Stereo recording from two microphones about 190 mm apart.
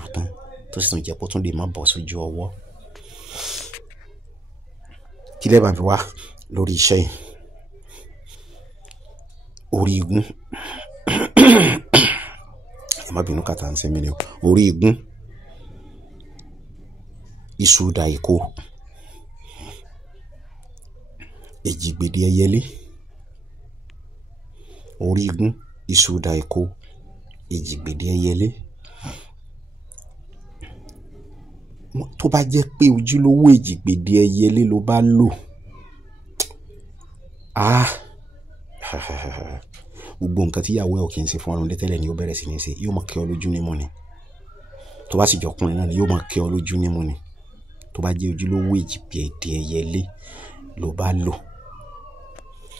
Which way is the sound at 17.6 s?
20° right (ahead or behind).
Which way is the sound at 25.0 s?
15° right (ahead or behind).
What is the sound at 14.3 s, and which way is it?
Speech, 25° right (ahead or behind).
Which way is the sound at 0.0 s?
10° right (ahead or behind).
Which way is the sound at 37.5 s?
10° right (ahead or behind).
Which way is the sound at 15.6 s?
Centre (ahead or behind).